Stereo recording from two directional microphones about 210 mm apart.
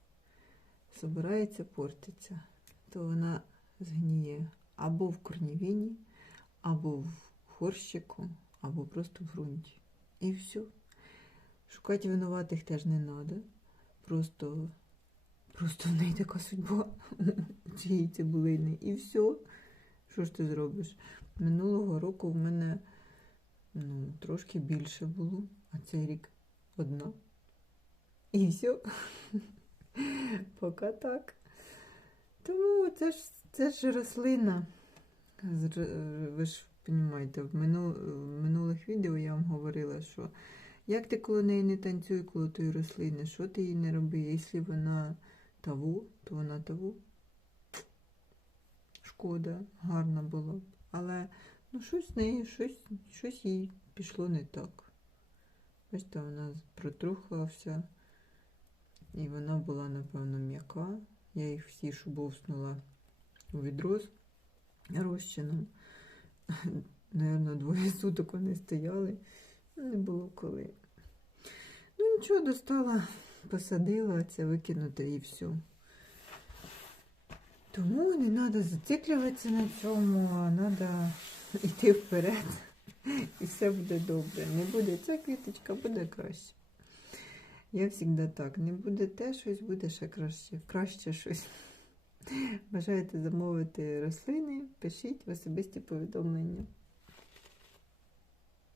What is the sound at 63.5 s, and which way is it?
Speech, 20° right (ahead or behind).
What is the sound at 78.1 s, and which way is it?
Speech, 20° right (ahead or behind).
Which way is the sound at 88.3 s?
15° right (ahead or behind).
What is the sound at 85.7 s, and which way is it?
Speech, 15° right (ahead or behind).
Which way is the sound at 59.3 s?
25° right (ahead or behind).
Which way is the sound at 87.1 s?
15° right (ahead or behind).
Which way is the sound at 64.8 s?
20° right (ahead or behind).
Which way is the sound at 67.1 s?
20° right (ahead or behind).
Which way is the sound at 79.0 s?
15° right (ahead or behind).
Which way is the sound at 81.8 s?
15° right (ahead or behind).